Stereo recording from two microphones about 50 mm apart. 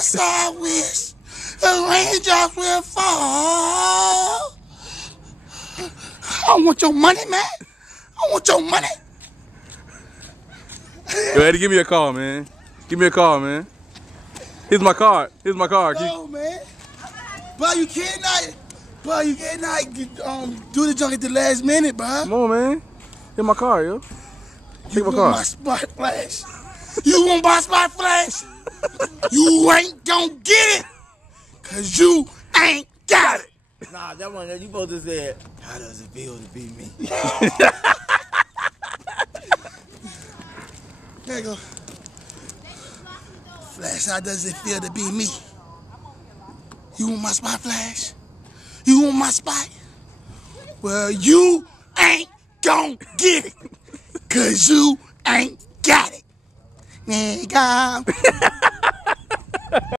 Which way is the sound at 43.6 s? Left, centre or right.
Centre.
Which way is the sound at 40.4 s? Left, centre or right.
Right.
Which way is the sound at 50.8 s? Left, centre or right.
Centre.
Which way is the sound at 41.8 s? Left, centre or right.
Centre.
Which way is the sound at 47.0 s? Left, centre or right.
Centre.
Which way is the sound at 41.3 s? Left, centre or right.
Centre.